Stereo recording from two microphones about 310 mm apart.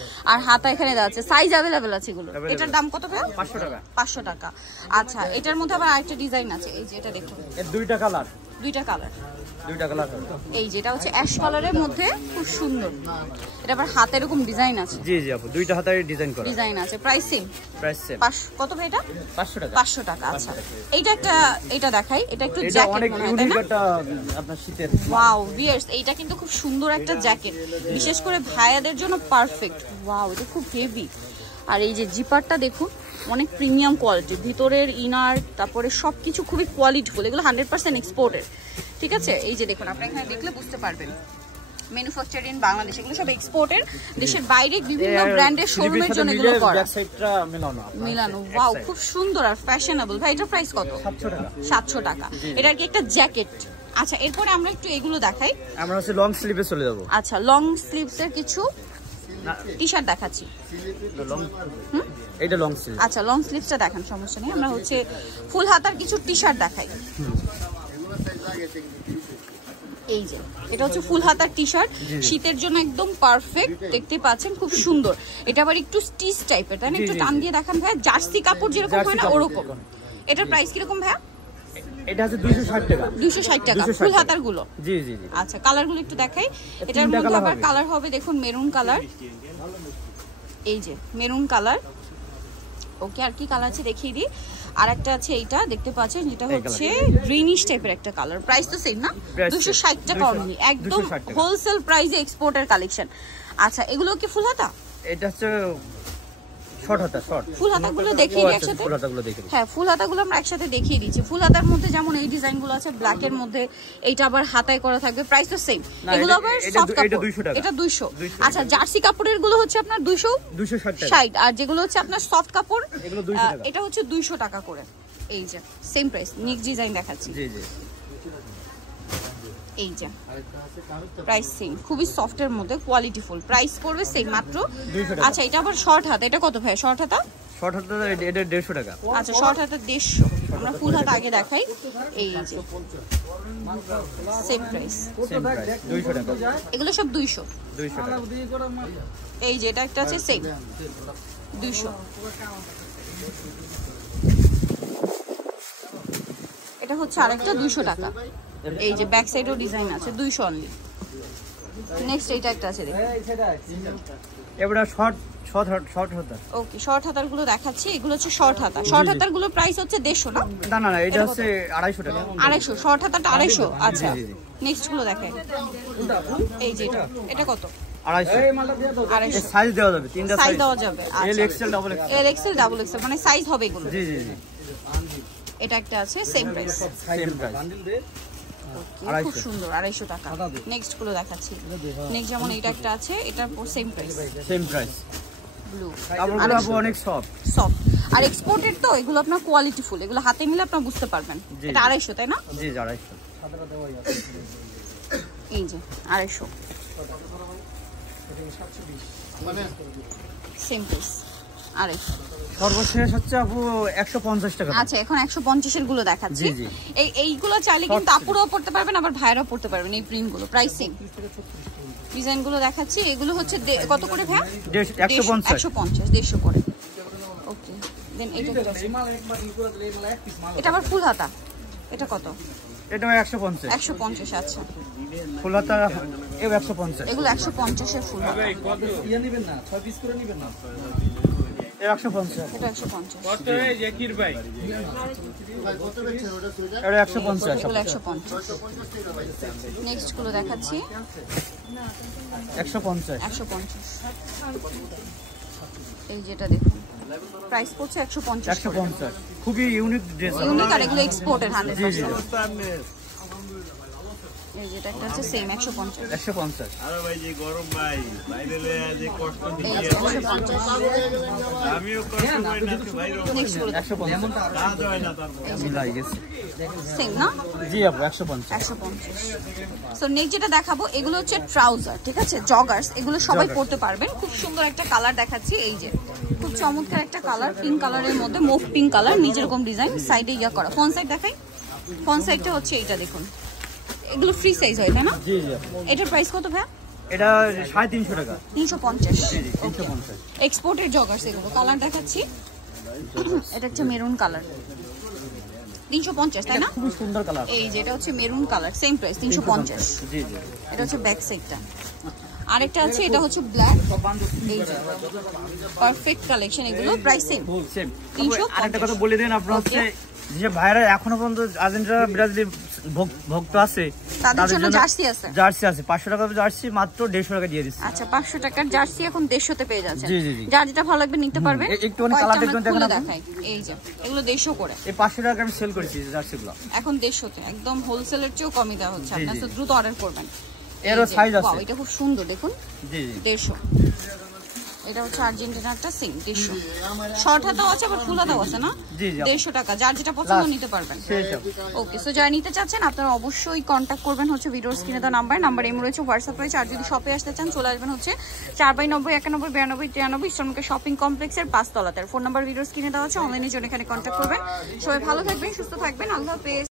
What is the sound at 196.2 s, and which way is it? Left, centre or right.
Speech, centre.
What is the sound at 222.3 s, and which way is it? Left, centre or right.
A woman's voice, centre.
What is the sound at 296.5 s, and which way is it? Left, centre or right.
Speech, centre.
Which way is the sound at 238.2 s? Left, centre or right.
Right.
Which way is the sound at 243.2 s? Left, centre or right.
Right.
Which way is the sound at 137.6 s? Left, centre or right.
Centre.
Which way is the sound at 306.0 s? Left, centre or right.
Centre.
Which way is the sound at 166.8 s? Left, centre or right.
Centre.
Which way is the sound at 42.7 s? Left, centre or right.
Centre.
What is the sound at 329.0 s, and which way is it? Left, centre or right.
Speech, right.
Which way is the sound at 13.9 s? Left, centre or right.
Centre.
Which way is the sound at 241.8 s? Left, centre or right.
Centre.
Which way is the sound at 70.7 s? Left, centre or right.
Centre.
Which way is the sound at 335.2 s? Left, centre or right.
Centre.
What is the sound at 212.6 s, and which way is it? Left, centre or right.
A woman's voice, centre.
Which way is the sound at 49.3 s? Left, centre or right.
Centre.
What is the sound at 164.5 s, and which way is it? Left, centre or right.
Speech, centre.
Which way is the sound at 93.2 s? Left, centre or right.
Centre.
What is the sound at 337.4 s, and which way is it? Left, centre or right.
Speech, centre.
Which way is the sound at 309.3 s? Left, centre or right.
Right.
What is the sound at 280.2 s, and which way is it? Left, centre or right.
A woman's voice, centre.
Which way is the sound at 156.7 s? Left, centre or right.
Centre.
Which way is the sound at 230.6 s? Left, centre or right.
Centre.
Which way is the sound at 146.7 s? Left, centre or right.
Centre.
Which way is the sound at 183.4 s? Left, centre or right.
Centre.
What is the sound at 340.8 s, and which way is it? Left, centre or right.
Speech, centre.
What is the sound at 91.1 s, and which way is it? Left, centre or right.
A woman's voice, centre.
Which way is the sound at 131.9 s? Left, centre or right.
Centre.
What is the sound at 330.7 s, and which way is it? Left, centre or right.
Speech, centre.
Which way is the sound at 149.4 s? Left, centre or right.
Centre.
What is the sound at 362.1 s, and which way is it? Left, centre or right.
Speech, centre.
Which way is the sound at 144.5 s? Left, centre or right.
Centre.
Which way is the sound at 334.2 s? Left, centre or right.
Right.